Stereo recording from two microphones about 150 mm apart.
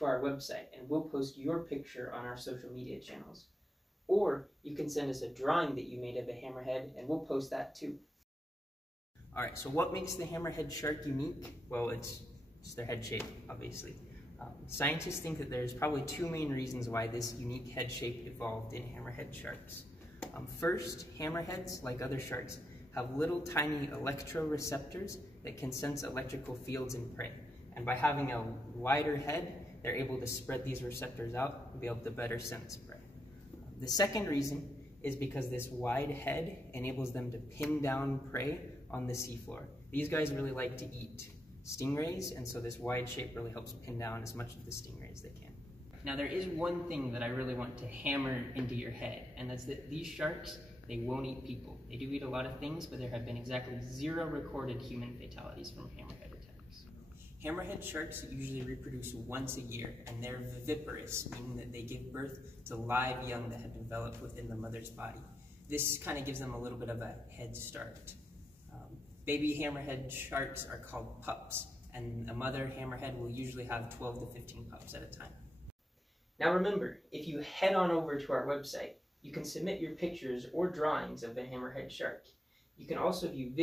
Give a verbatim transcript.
to our website and we'll post your picture on our social media channels. Or you can send us a drawing that you made of a hammerhead and we'll post that too. Alright, so what makes the hammerhead shark unique? Well, it's, it's their head shape, obviously. Um, scientists think that there's probably two main reasons why this unique head shape evolved in hammerhead sharks. Um, first, hammerheads, like other sharks, have little tiny electroreceptors that can sense electrical fields in prey. And by having a wider head, they're able to spread these receptors out and be able to better sense prey. The second reason is because this wide head enables them to pin down prey on the seafloor. These guys really like to eat stingrays, and so this wide shape really helps pin down as much of the stingray as they can. Now there is one thing that I really want to hammer into your head, and that's that these sharks, they won't eat people. They do eat a lot of things, but there have been exactly zero recorded human fatalities from hammerhead attacks. Hammerhead sharks usually reproduce once a year, and they're viviparous, meaning that they give birth to live young that have developed within the mother's body. This kind of gives them a little bit of a head start. Um, baby hammerhead sharks are called pups, and a mother hammerhead will usually have twelve to fifteen pups at a time. Now remember, if you head on over to our website, you can submit your pictures or drawings of a hammerhead shark. You can also view videos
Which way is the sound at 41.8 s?
20° left (ahead or behind).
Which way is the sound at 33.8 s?
25° left (ahead or behind).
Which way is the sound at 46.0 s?
5° right (ahead or behind).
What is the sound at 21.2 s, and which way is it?
Speech, 20° left (ahead or behind).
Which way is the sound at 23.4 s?
20° left (ahead or behind).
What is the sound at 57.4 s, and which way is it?
Speech, 15° right (ahead or behind).